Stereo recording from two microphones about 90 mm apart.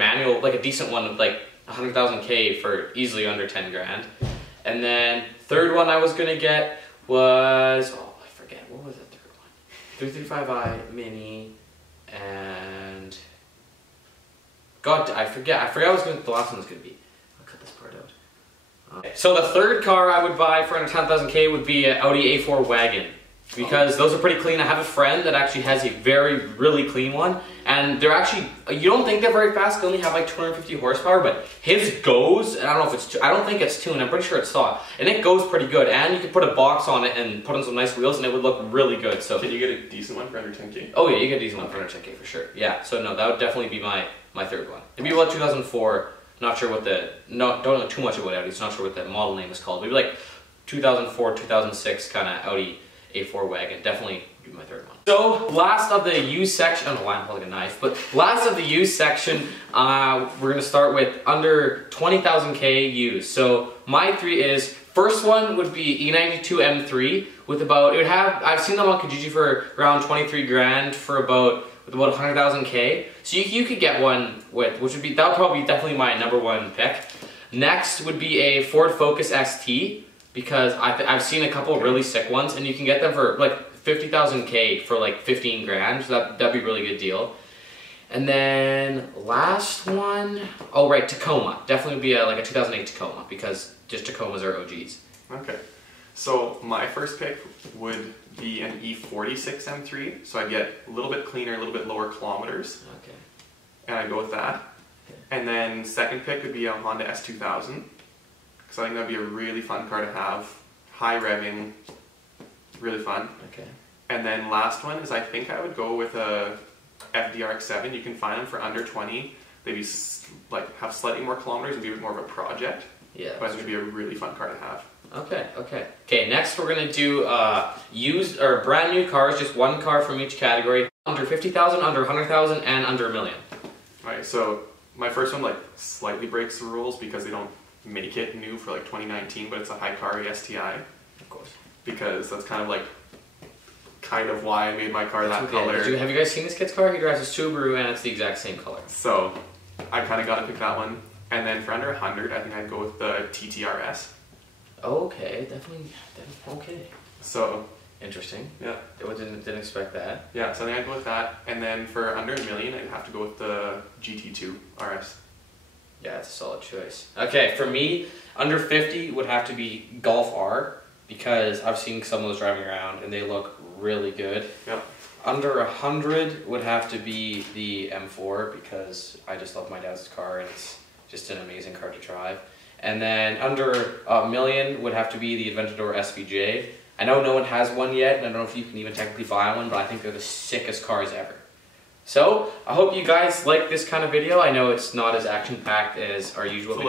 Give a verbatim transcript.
manual, like a decent one with like one hundred thousand K for easily under ten grand. And then third one I was gonna get was, oh I forget, what was the third one? three thirty-five i Mini and God, I forget, I forget what was gonna, the last one was gonna be. I'll cut this part out. Okay. So the third car I would buy for under ten thousand K would be an Audi A four wagon. Because those are pretty clean. I have a friend that actually has a very, really clean one. And they're actually, you don't think they're very fast. They only have like two hundred fifty horsepower, but his goes, and I don't know if it's two, I don't think it's two, and I'm pretty sure it's stock. And it goes pretty good. And you could put a box on it and put on some nice wheels and it would look really good. So can you get a decent one for under ten K? Oh yeah, you get a decent one for under ten K for sure. Yeah, so no, that would definitely be my, my third one. It'd be about two thousand four, not sure what the, no, don't know too much about Audi, so not sure what the model name is called. Maybe like two thousand four, two thousand six kind of Audi A four wagon, definitely be my third one. So last of the used section, I don't know why I'm holding a knife, but last of the used section, uh, we're gonna start with under twenty thousand K used. So my three is, first one would be E ninety-two M three with about, it would have, I've seen them on Kijiji for around twenty-three grand for about, with about one hundred thousand K. So you, you could get one with, which would be, that would probably be definitely my number one pick. Next would be a Ford Focus S T. Because I th I've seen a couple of really sick ones, and you can get them for like fifty thousand K for like fifteen grand, so that, that'd be a really good deal. And then last one, oh right, Tacoma. Definitely would be a, like a two thousand eight Tacoma, because just Tacomas are O Gs. Okay, so my first pick would be an E forty-six M three, so I'd get a little bit cleaner, a little bit lower kilometers. Okay. And I'd go with that. Okay. And then second pick would be a Honda S two thousand. So I think that'd be a really fun car to have, high revving, really fun. Okay. And then last one is I think I would go with a F D R X seven. You can find them for under twenty. They'd be like have slightly more kilometers and be more of a project. Yeah. But it's gonna be a really fun car to have. Okay. Okay. Okay. Next, we're gonna do uh, used or brand new cars. Just one car from each category. Under fifty thousand, under one hundred thousand, and under a million. All right. So my first one like slightly breaks the rules because they don't make it new for like twenty nineteen, but it's a Hikari S T I, of course, because that's kind of like kind of why I made my car that okay. color. Did you, have you guys seen this kid's car? He drives a Subaru and it's the exact same color. So I kind of got to pick that one. And then for under one hundred, I think I'd go with the T T R S. Okay, definitely, definitely okay. So interesting. Yeah. Didn't, didn't expect that. Yeah, so I think I'd go with that. And then for under a million, I'd have to go with the G T two R S. Yeah, it's a solid choice. Okay, for me, under fifty would have to be Golf R, because I've seen some of those driving around and they look really good. Yep. Under one hundred would have to be the M four, because I just love my dad's car and it's just an amazing car to drive. And then under a million would have to be the Aventador S V J. I know no one has one yet, and I don't know if you can even technically buy one, but I think they're the sickest cars ever. So, I hope you guys like this kind of video. I know it's not as action-packed as our usual video.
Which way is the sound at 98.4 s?
20° left (ahead or behind).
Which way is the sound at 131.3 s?
5° left (ahead or behind).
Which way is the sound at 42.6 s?
5° left (ahead or behind).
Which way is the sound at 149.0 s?
15° left (ahead or behind).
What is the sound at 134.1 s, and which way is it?
A man's voice, 15° left (ahead or behind).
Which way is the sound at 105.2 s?
15° left (ahead or behind).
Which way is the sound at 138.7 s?
15° left (ahead or behind).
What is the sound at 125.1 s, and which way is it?
Speech, 5° left (ahead or behind).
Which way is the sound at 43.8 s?
5° left (ahead or behind).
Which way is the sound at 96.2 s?
15° left (ahead or behind).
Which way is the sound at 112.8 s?
20° left (ahead or behind).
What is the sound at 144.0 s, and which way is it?
Speech, 15° left (ahead or behind).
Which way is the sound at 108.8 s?
15° left (ahead or behind).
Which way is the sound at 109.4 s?
15° left (ahead or behind).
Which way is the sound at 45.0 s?
10° left (ahead or behind).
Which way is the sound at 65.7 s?
5° left (ahead or behind).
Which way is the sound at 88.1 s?
5° left (ahead or behind).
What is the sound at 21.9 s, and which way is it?
Speech, 5° left (ahead or behind).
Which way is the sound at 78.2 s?
5° left (ahead or behind).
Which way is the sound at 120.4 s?
20° left (ahead or behind).